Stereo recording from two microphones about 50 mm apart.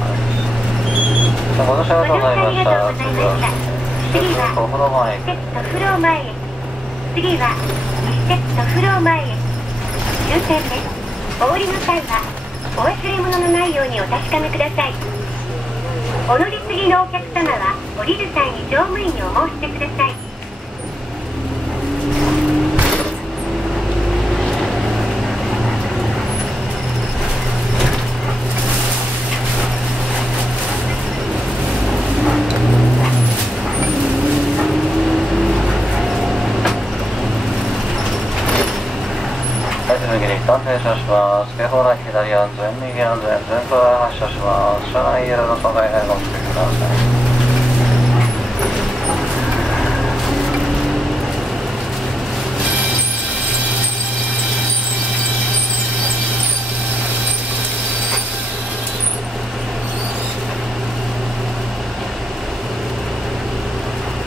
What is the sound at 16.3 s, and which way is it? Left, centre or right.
A woman's voice, centre.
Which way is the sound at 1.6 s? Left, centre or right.
Centre.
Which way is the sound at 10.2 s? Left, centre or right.
Centre.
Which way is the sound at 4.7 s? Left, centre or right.
Centre.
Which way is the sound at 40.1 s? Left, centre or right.
Centre.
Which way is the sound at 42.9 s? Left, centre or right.
Centre.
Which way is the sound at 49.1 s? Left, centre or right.
Centre.